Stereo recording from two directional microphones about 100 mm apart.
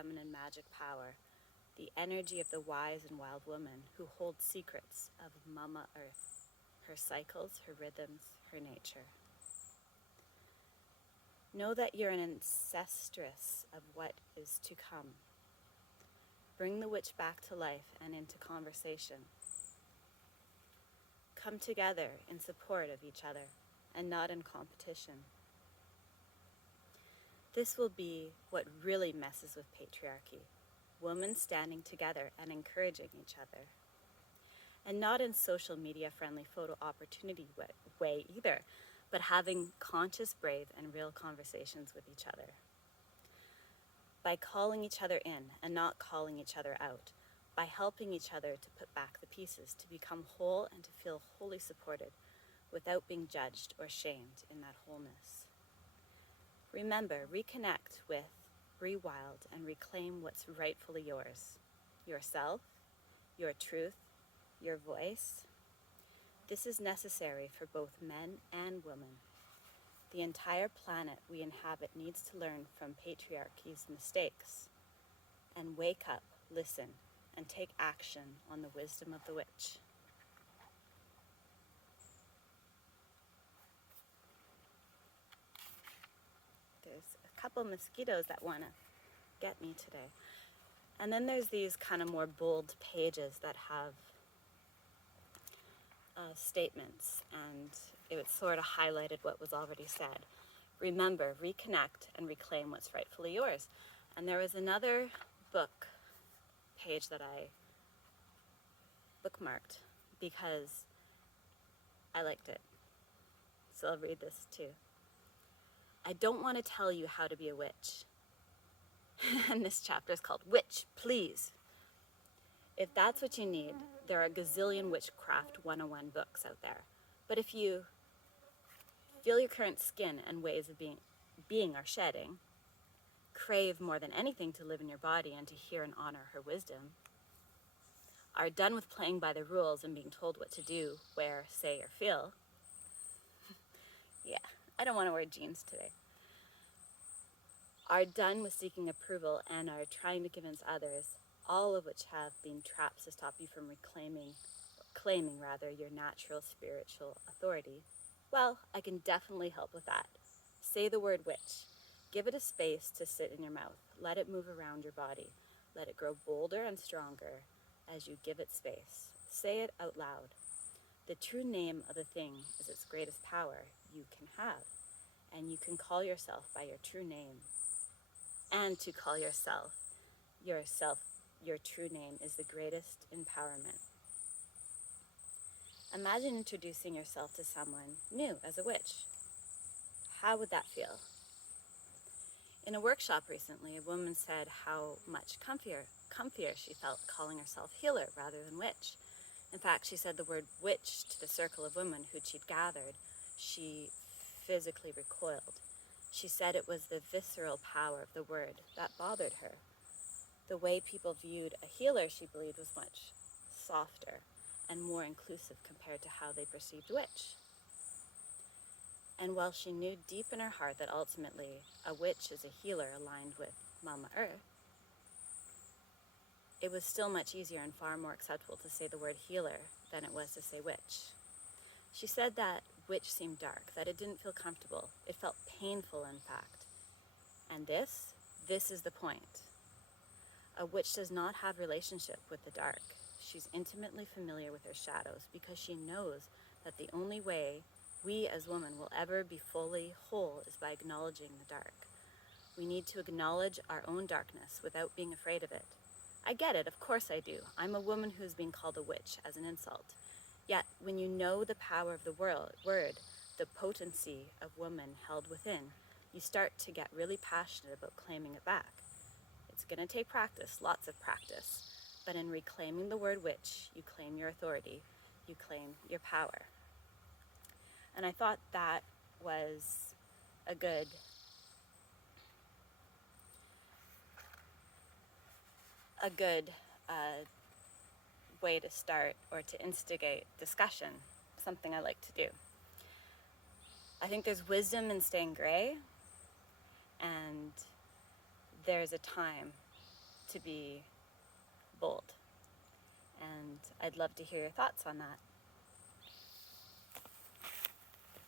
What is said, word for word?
feminine magic power, the energy of the wise and wild woman who holds secrets of Mama Earth, her cycles, her rhythms, her nature. Know that you're an ancestress of what is to come. Bring the witch back to life and into conversation. Come together in support of each other and not in competition. This will be what really messes with patriarchy. Women standing together and encouraging each other. And not in social media friendly photo opportunity way either, but having conscious, brave, and real conversations with each other. By calling each other in and not calling each other out. By helping each other to put back the pieces, to become whole and to feel wholly supported without being judged or shamed in that wholeness. Remember, reconnect with, rewild, and reclaim what's rightfully yours. Yourself, your truth, your voice. This is necessary for both men and women. The entire planet we inhabit needs to learn from patriarchy's mistakes and wake up, listen, and take action on the wisdom of the witch. There's a couple mosquitoes that want to get me today. And then there's these kind of more bold pages that have uh, statements, and it sort of highlighted what was already said. Remember, reconnect, and reclaim what's rightfully yours. And there was another book page that I bookmarked because I liked it. So I'll read this too. I don't want to tell you how to be a witch. And this chapter is called Witch, Please. If that's what you need, there are a gazillion Witchcraft one oh one books out there. But if you feel your current skin and ways of being, being are shedding, crave more than anything to live in your body and to hear and honor her wisdom, are done with playing by the rules and being told what to do, wear, say, or feel, yeah, I don't want to wear jeans today, are done with seeking approval and are trying to convince others, all of which have been traps to stop you from reclaiming, claiming rather, your natural spiritual authority, well, I can definitely help with that Say the word witch. Give it a space to sit in your mouth. Let it move around your body. Let it grow bolder and stronger as you give it space. Say it out loud. The true name of a thing is its greatest power you can have, and you can call yourself by your true name. And to call yourself yourself your true name is the greatest empowerment. Imagine introducing yourself to someone new as a witch. How would that feel? In a workshop recently, a woman said how much comfier, comfier she felt calling herself healer rather than witch. In fact, she said the word witch to the circle of women who she'd gathered, she physically recoiled. She said it was the visceral power of the word that bothered her. The way people viewed a healer, she believed, was much softer and more inclusive compared to how they perceived witch. And while she knew deep in her heart that ultimately a witch is a healer aligned with Mama Earth, it was still much easier and far more acceptable to say the word healer than it was to say witch. She said that witch seemed dark, that it didn't feel comfortable. It felt painful, in fact. And this, this is the point. A witch does not have relationship with the dark. She's intimately familiar with her shadows because she knows that the only way we as women will ever be fully whole is by acknowledging the dark. We need to acknowledge our own darkness without being afraid of it. I get it, of course I do. I'm a woman who's being called a witch as an insult. Yet, when you know the power of the world, word, the potency of woman held within, you start to get really passionate about claiming it back. It's going to take practice, lots of practice. But in reclaiming the word witch, you claim your authority, you claim your power. And I thought that was a good a good uh, way to start or to instigate discussion, something I like to do. I think there's wisdom in staying gray, and there's a time to be bold. And I'd love to hear your thoughts on that.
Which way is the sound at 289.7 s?
40° left (ahead or behind).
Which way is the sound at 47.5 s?
55° left (ahead or behind).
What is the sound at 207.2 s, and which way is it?
Speech, 40° left (ahead or behind).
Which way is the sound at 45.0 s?
60° left (ahead or behind).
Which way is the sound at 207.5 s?
60° left (ahead or behind).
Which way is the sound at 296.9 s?
60° left (ahead or behind).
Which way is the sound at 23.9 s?
60° left (ahead or behind).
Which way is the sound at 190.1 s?
65° left (ahead or behind).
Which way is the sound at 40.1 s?
35° left (ahead or behind).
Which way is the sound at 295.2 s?
55° left (ahead or behind).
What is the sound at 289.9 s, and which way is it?
Speech, 60° left (ahead or behind).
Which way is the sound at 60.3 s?
35° left (ahead or behind).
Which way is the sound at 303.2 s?
55° left (ahead or behind).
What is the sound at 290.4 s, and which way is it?
Speech, 40° left (ahead or behind).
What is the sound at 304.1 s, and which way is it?
Speech, 45° left (ahead or behind).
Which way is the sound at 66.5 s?
35° left (ahead or behind).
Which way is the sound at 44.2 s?
60° left (ahead or behind).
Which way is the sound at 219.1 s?
60° left (ahead or behind).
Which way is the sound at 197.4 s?
40° left (ahead or behind).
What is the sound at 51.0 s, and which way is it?
Speech, 50° left (ahead or behind).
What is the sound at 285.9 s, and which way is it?
Speech, 45° left (ahead or behind).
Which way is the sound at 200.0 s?
55° left (ahead or behind).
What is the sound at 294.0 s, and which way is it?
Speech, 65° left (ahead or behind).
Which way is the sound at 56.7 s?
55° left (ahead or behind).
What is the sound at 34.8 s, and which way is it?
Speech, 60° left (ahead or behind).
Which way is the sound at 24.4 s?
45° left (ahead or behind).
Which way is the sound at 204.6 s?
50° left (ahead or behind).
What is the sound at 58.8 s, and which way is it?
Speech, 50° left (ahead or behind).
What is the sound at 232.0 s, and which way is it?
Speech, 45° left (ahead or behind).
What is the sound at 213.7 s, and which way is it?
Cricket, 55° left (ahead or behind).